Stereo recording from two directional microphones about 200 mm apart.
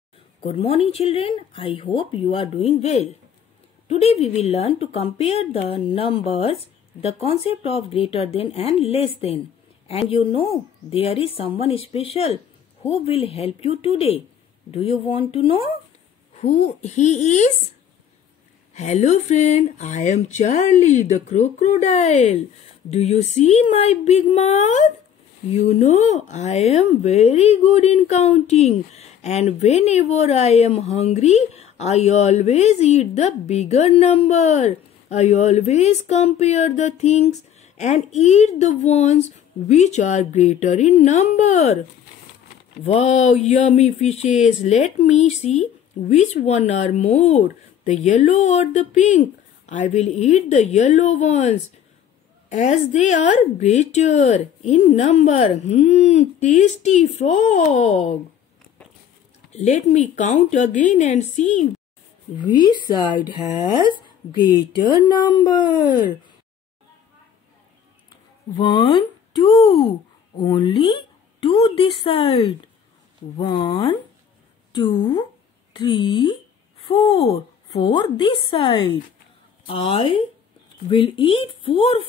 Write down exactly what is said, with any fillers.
Good morning children, I hope you are doing well. Today we will learn to compare the numbers, the concept of greater than and less than. And you know there is someone special who will help you today. Do you want to know who he is? Hello friend, I am Charlie the crocodile. Do you see my big mouth? You know I am very good in counting. And whenever I am hungry, I always eat the bigger number. I always compare the things and eat the ones which are greater in number. Wow, yummy fishes. Let me see which one are more, the yellow or the pink. I will eat the yellow ones as they are greater in number. Hmm, tasty frog. Let me count again and see which side has greater number. One, two. Only two this side. One, two, three, four. Four this side. I will eat four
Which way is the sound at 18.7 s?
35° left (ahead or behind).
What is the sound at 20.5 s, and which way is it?
Speech, 35° left (ahead or behind).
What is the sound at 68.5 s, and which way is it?
A woman's voice, 25° left (ahead or behind).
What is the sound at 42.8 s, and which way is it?
Speech, 30° left (ahead or behind).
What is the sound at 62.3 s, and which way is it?
A woman's voice, 20° left (ahead or behind).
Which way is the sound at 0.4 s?
30° left (ahead or behind).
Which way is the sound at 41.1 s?
35° left (ahead or behind).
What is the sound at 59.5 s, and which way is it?
Speech, 35° left (ahead or behind).